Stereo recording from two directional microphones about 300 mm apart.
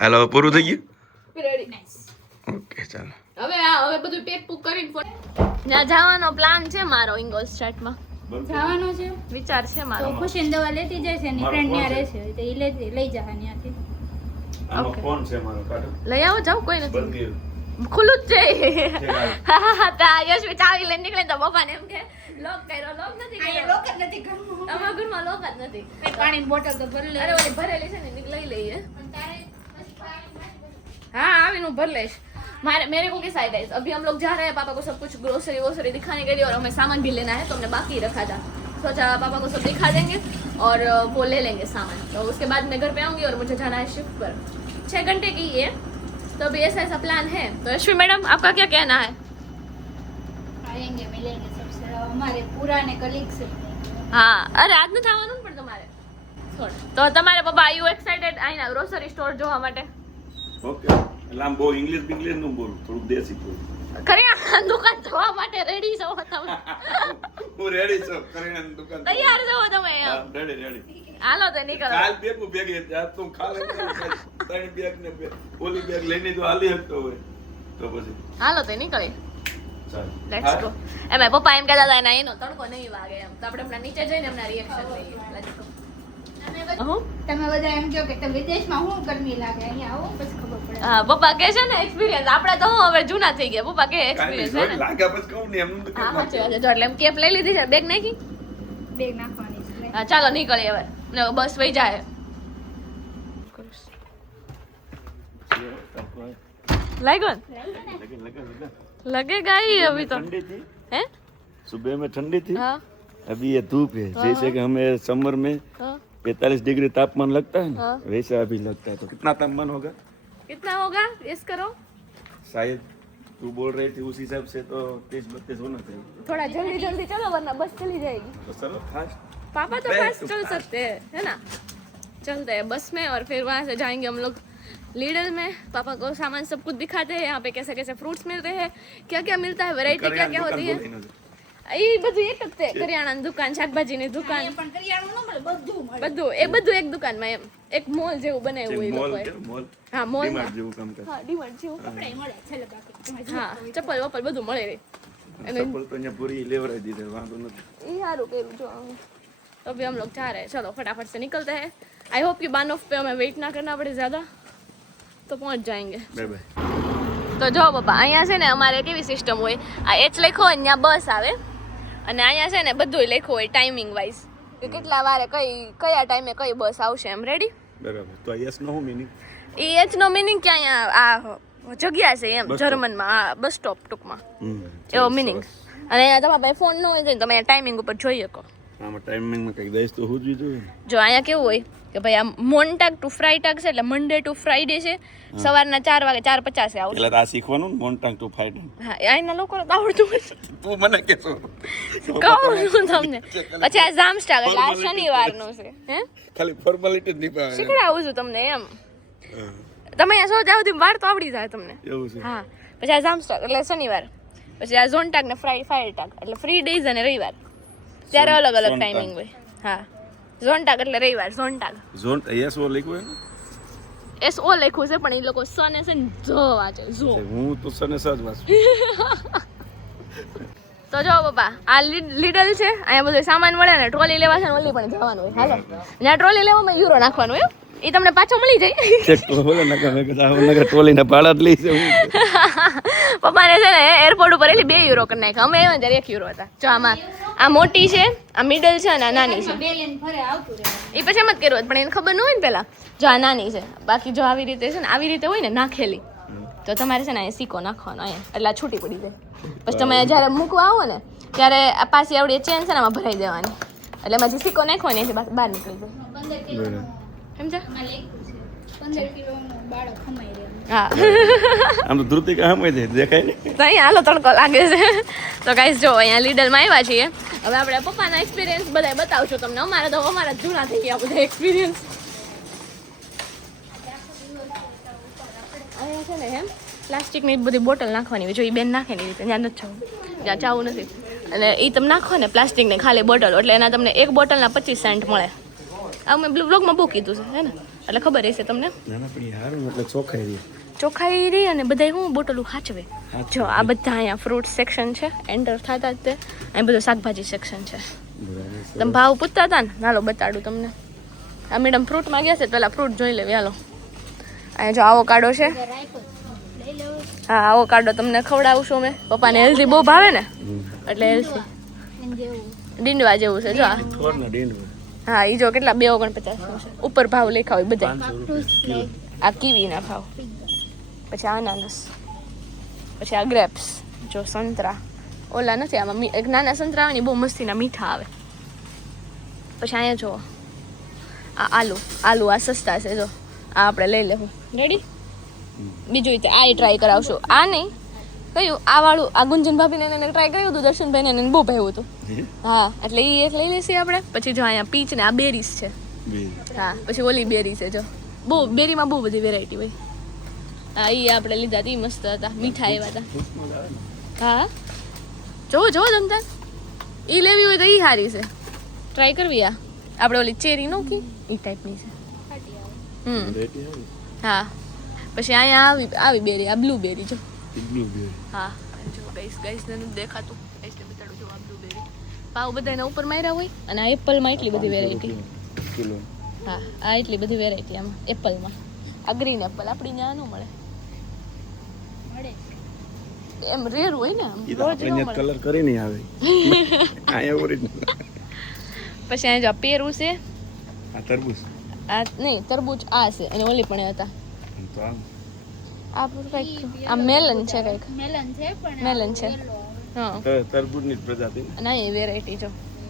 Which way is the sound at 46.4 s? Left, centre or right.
Centre.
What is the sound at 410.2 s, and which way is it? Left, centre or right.
Speech, left.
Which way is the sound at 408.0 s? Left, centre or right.
Left.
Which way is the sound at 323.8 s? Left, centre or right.
Right.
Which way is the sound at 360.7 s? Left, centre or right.
Centre.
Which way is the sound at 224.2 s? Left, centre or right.
Centre.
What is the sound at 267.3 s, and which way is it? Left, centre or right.
A woman's voice, centre.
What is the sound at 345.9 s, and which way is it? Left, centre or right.
A woman's voice, centre.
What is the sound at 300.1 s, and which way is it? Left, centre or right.
Speech, centre.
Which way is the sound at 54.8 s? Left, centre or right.
Right.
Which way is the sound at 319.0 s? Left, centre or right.
Centre.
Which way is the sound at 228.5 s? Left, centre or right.
Centre.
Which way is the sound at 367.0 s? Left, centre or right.
Centre.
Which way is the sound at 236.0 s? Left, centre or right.
Centre.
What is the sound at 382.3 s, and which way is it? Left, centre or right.
A woman's voice, centre.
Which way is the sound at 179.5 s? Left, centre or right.
Centre.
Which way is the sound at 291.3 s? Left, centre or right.
Centre.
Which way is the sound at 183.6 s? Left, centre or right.
Centre.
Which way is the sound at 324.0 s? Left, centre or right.
Right.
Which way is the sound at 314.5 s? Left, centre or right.
Centre.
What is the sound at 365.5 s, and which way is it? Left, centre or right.
A woman's voice, centre.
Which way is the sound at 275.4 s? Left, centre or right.
Centre.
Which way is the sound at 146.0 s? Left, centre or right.
Centre.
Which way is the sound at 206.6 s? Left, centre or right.
Centre.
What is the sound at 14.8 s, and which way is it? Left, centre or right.
A woman's voice, centre.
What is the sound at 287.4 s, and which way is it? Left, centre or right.
A woman's voice, centre.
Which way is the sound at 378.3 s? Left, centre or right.
Centre.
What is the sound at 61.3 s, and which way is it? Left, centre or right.
A woman's voice, centre.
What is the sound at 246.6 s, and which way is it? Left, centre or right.
A man's voice, centre.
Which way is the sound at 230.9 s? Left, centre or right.
Centre.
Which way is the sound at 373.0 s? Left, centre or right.
Centre.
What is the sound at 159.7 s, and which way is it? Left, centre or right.
A woman's voice, centre.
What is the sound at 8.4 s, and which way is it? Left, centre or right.
A woman's voice, centre.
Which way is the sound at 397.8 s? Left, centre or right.
Centre.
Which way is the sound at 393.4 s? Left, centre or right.
Centre.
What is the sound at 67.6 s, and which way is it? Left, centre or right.
A woman's voice, centre.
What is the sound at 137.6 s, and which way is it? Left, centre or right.
A woman's voice, centre.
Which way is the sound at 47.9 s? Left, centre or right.
Centre.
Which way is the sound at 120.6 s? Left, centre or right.
Centre.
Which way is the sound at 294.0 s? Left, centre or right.
Right.